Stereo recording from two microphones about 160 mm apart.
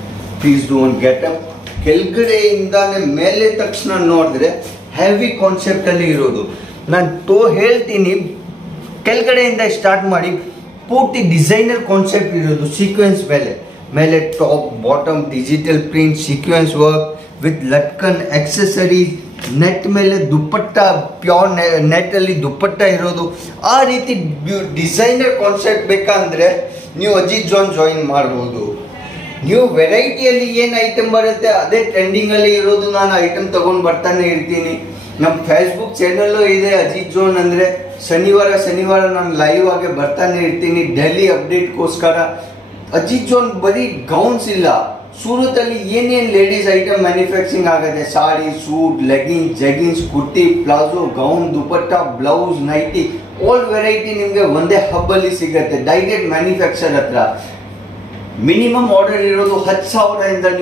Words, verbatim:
Please do one get up. ಕೆಳಗಡೆಯಿಂದಾನೆ ಮೇಲೆ ತಕ್ಷಣ ನೋಡಿದ್ರೆ ಹೆವಿ ಕಾನ್ಸೆಪ್ಟ್ ಅಲ್ಲಿ ಇರೋದು. ನಾನು ತೋ ಹೇಳ್ತೀನಿ, ಕೆಳಗಡೆಯಿಂದ ಸ್ಟಾರ್ಟ್ ಮಾಡಿ ಪೂರ್ತಿ ಡಿಸೈನರ್ ಕಾನ್ಸೆಪ್ಟ್ ಇರೋದು. ಸೀಕ್ವೆನ್ಸ್ ಮೇಲೆ ಮೇಲೆ top bottom digital print sequence work with ಲಟ್ಕನ್ accessories, net ಮೇಲೆ ದುಪ್ಪಟ್ಟ ಪ್ಯೂರ್ ನೆಟ್ ಅಲ್ಲಿ ದುಪ್ಪಟ್ಟ ಇರೋದು. ಆ ರೀತಿ ಡಿಸೈನರ್ ಕಾನ್ಸೆಪ್ಟ್ ಬೇಕಂದ್ರೆ ನೀವು ಅಜಿತ್ ಜಾನ್ ಜಾಯಿನ್ ಮಾಡ್ಬೋದು. ನೀವು ವೆರೈಟಿಯಲ್ಲಿ ಏನು ಐಟಮ್ ಬರುತ್ತೆ ಅದೇ ಟ್ರೆಂಡಿಂಗ್ ಅಲ್ಲಿ ಇರೋದು ನಾನು ಐಟಮ್ ತಗೊಂಡು ಬರ್ತಾನೆ ಇರ್ತೀನಿ. ನಮ್ಮ ಫೇಸ್ಬುಕ್ ಚಾನಲ್ಲು ಇದೆ ಅಜಿತ್ ಜೋನ್ ಅಂದರೆ. ಶನಿವಾರ ಶನಿವಾರ ನಾನು ಲೈವ್ ಆಗಿ ಬರ್ತಾನೆ ಇರ್ತೀನಿ ಡೆಲ್ಲಿ ಅಪ್ಡೇಟ್ಗೋಸ್ಕರ. ಅಜಿತ್ ಜೋನ್ ಬರೀ ಗೌನ್ಸ್ ಇಲ್ಲ, ಸೂರತಲ್ಲಿ ಏನೇನು ಲೇಡೀಸ್ ಐಟಮ್ ಮ್ಯಾನುಫ್ಯಾಕ್ಚರಿಂಗ್ ಆಗುತ್ತೆ, sari, suit, leggings, jeggings, kurti, palazzo, gown, dupatta, blouse, nighty, all variety ನಿಮಗೆ ಒಂದೇ ಹಬ್ಬಲ್ಲಿ ಸಿಗುತ್ತೆ ಡೈರೆಕ್ಟ್ ಮ್ಯಾನುಫ್ಯಾಕ್ಚರ್ ಹತ್ರ. ಮಿನಿಮಮ್ ಆರ್ಡರ್ ಇರೋದು ಹತ್ತು ಸಾವಿರದಿಂದ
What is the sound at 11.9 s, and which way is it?
A man's voice, 15° right (ahead or behind).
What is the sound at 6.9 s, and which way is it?
A man's voice, centre (ahead or behind).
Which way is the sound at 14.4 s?
Centre (ahead or behind).